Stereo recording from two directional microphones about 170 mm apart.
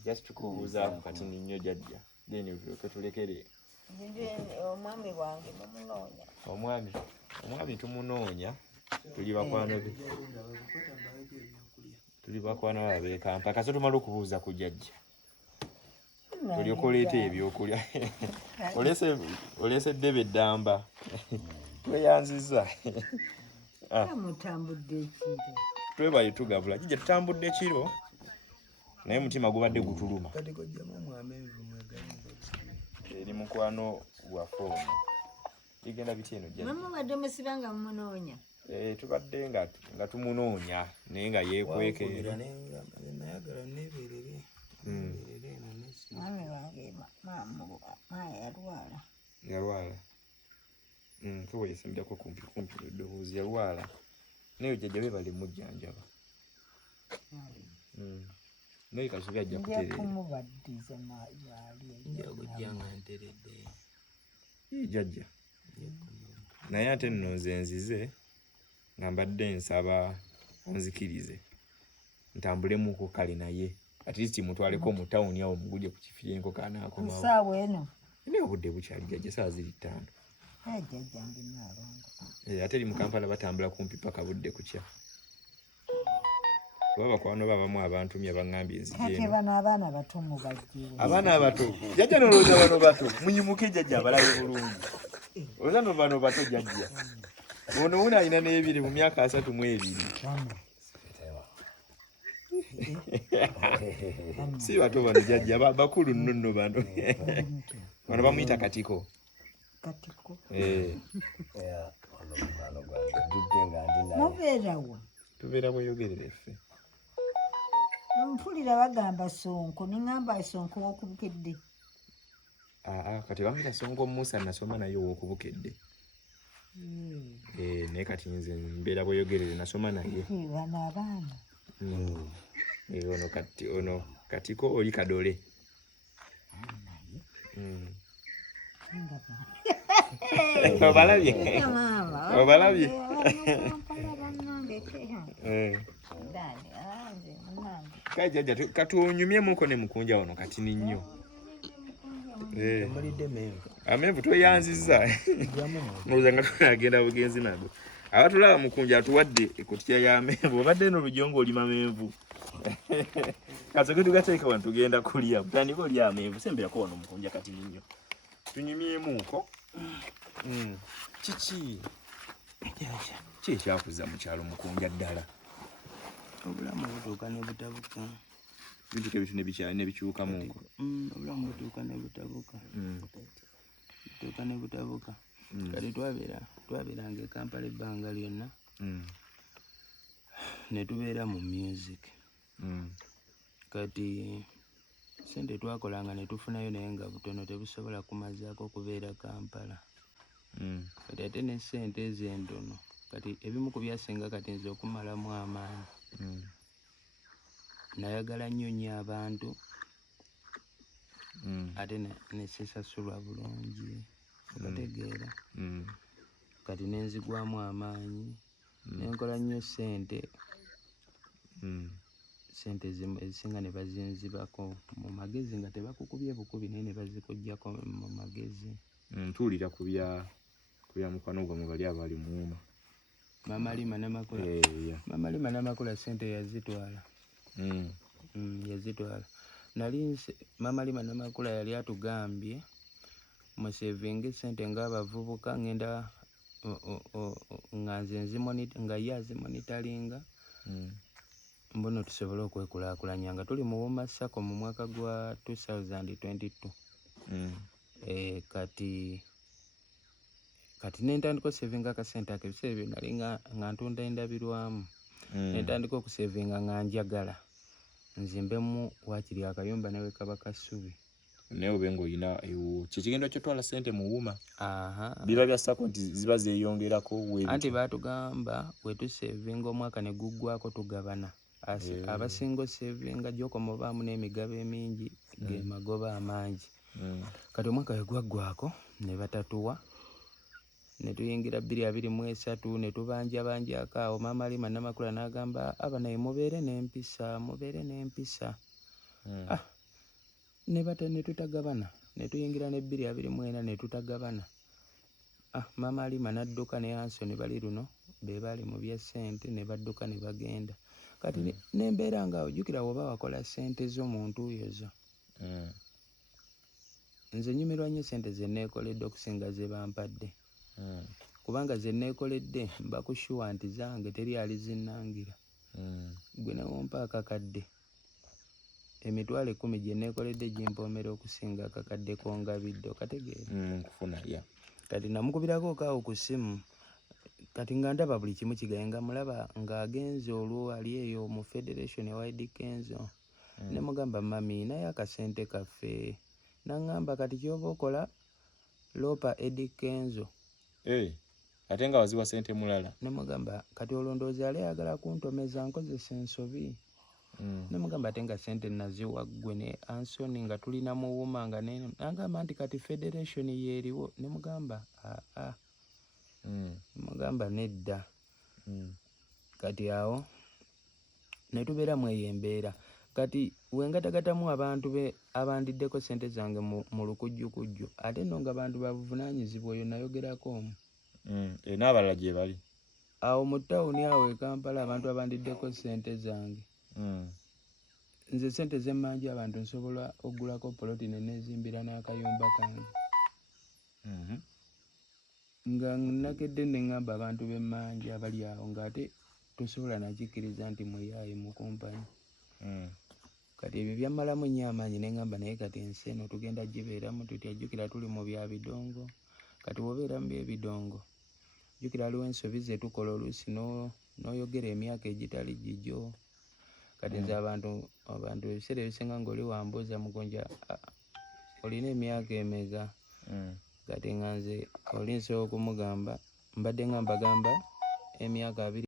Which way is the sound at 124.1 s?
50° left (ahead or behind).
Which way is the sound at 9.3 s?
40° left (ahead or behind).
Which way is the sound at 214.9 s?
65° left (ahead or behind).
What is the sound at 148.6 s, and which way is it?
Speech, 50° left (ahead or behind).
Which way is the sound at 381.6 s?
75° left (ahead or behind).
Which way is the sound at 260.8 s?
15° left (ahead or behind).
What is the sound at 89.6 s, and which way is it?
Speech, 40° left (ahead or behind).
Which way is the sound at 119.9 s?
20° left (ahead or behind).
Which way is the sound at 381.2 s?
65° left (ahead or behind).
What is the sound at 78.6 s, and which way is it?
Speech, 65° left (ahead or behind).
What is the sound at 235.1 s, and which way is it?
Speech, 10° left (ahead or behind).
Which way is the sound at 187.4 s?
60° left (ahead or behind).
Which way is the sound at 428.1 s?
60° left (ahead or behind).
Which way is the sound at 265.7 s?
15° left (ahead or behind).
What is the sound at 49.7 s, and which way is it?
Speech, 65° left (ahead or behind).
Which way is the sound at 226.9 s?
55° left (ahead or behind).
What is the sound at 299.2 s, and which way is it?
Speech, 40° left (ahead or behind).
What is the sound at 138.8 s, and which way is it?
Speech, 35° left (ahead or behind).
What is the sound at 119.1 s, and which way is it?
Speech, 20° left (ahead or behind).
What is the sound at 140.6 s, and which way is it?
Speech, 45° left (ahead or behind).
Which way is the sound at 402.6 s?
55° left (ahead or behind).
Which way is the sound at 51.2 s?
55° left (ahead or behind).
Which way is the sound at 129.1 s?
75° left (ahead or behind).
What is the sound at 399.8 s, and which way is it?
Speech, 40° left (ahead or behind).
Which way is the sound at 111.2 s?
35° left (ahead or behind).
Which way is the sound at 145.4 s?
60° left (ahead or behind).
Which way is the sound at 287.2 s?
15° left (ahead or behind).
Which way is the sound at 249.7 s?
50° left (ahead or behind).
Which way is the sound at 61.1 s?
25° left (ahead or behind).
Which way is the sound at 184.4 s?
20° left (ahead or behind).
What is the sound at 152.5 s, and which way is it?
Speech, 65° left (ahead or behind).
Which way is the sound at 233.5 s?
45° left (ahead or behind).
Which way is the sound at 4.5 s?
5° left (ahead or behind).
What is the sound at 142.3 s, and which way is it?
Speech, 65° left (ahead or behind).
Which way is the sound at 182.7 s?
60° left (ahead or behind).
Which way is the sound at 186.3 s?
45° left (ahead or behind).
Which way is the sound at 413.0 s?
55° left (ahead or behind).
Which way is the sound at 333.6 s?
35° left (ahead or behind).